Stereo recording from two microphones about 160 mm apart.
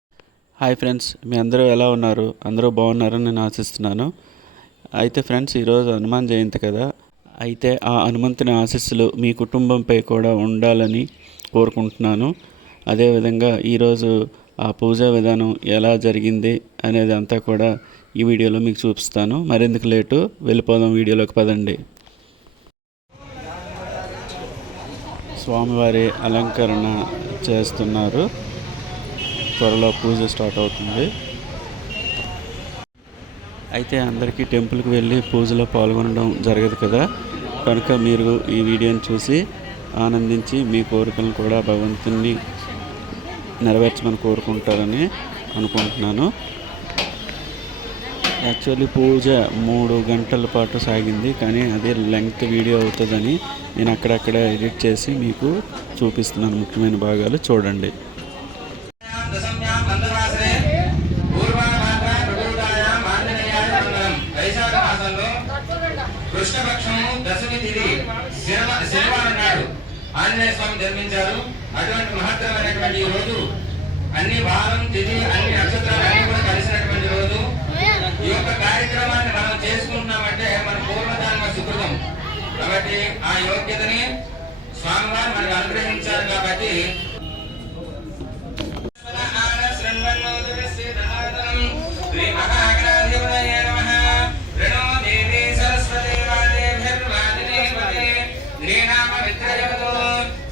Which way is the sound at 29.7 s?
55° right (ahead or behind).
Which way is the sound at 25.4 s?
55° right (ahead or behind).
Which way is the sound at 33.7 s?
65° right (ahead or behind).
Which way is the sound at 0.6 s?
60° right (ahead or behind).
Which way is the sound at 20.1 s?
55° right (ahead or behind).